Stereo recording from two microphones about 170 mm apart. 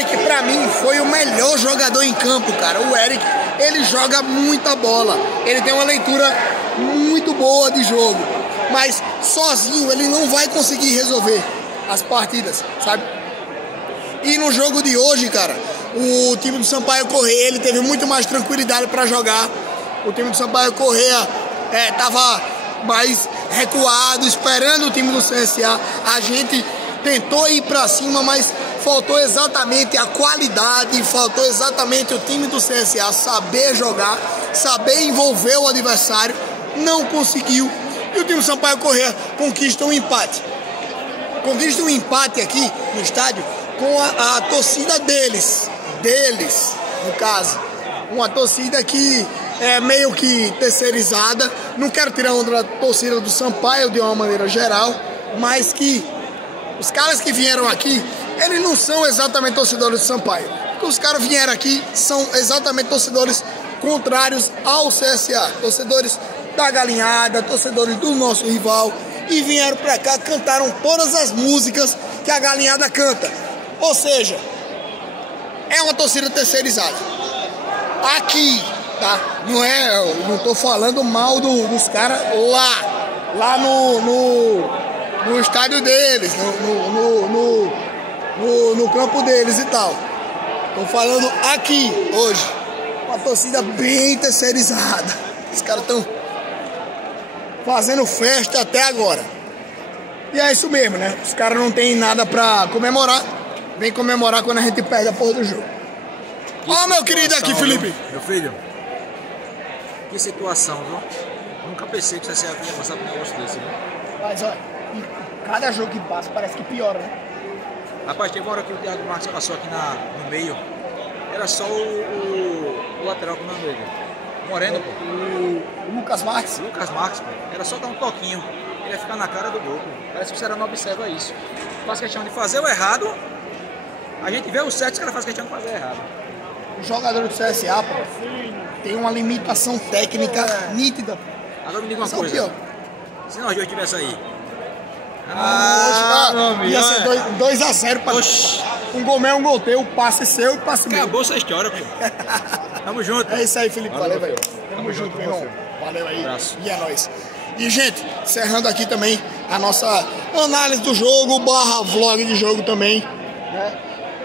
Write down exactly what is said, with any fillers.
Que pra mim foi o melhor jogador em campo, cara. O Eric, ele joga muita bola. Ele tem uma leitura muito boa de jogo. Mas sozinho ele não vai conseguir resolver as partidas, sabe? E no jogo de hoje, cara, o time do Sampaio Corrêa, ele teve muito mais tranquilidade para jogar. O time do Sampaio Corrêa é, tava mais recuado, esperando o time do C S A. A gente tentou ir para cima, mas faltou exatamente a qualidade, faltou exatamente o time do C S A saber jogar, saber envolver o adversário. Não conseguiu. E o time do Sampaio Corrêa conquista um empate. Conquista um empate aqui no estádio com a, a torcida deles. Deles, no caso. Uma torcida que é meio que terceirizada. Não quero tirar onda da torcida do Sampaio de uma maneira geral, mas que os caras que vieram aqui, eles não são exatamente torcedores do Sampaio. Os caras vieram aqui são exatamente torcedores contrários ao C S A. Torcedores da Galinhada, torcedores do nosso rival. E vieram pra cá, cantaram todas as músicas que a Galinhada canta. Ou seja, é uma torcida terceirizada. Aqui, tá? Não é, eu não tô falando mal do, dos caras lá. Lá no, no, no estádio deles, no, no, no, no, no campo deles e tal. Tô falando aqui, hoje. Uma torcida bem terceirizada. Os caras estão fazendo festa até agora. E é isso mesmo, né? Os caras não tem nada pra comemorar. Vem comemorar quando a gente perde a porra do jogo. Ó, oh, meu querido aqui, Felipe. Viu? Meu filho. Que situação, viu? Nunca pensei que você ia passar por um negócio desse, viu? Mas, olha, cada jogo que passa parece que piora, né? Rapaz, teve uma hora que o Thiago Marques passou aqui na, no meio. Era só o, o, o lateral com o nome dele. Moreno, pô. O, o Lucas Marques. Lucas Marques, pô. Era só dar um toquinho. Ele ia ficar na cara do gol, pô. Parece que o Ceará não observa isso. Faz questão de fazer o errado. A gente vê o certo, os caras fazem questão de fazer errado. O jogador do C S A, pô, tem uma limitação técnica é. nítida. Agora me diga uma Só coisa. Aqui, se nós dois tivesse aí. Ah, ah ia ser dois a zero pra um gol meu, um gol teu, passe seu e passe meu. Acabou essa história, pô. Tamo junto. É isso aí, Felipe. Valeu, velho. Tamo, Tamo junto, meu irmão. Valeu aí. Abraço. E é nóis. E, gente, encerrando aqui também a nossa análise do jogo, barra vlog de jogo também, né?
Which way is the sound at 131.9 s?
25° left (ahead or behind).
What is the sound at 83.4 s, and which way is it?
Speech, 15° left (ahead or behind).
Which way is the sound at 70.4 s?
Centre (ahead or behind).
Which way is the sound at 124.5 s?
20° left (ahead or behind).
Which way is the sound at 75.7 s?
Centre (ahead or behind).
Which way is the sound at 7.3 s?
10° left (ahead or behind).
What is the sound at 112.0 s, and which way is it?
Speech, 20° left (ahead or behind).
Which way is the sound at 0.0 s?
10° left (ahead or behind).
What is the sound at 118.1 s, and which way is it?
Speech, 25° left (ahead or behind).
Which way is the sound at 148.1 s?
30° left (ahead or behind).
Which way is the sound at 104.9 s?
25° left (ahead or behind).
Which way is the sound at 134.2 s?
20° left (ahead or behind).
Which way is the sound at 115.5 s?
10° left (ahead or behind).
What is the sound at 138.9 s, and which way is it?
Speech, 5° left (ahead or behind).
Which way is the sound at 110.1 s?
20° left (ahead or behind).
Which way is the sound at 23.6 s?
5° left (ahead or behind).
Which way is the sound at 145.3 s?
15° left (ahead or behind).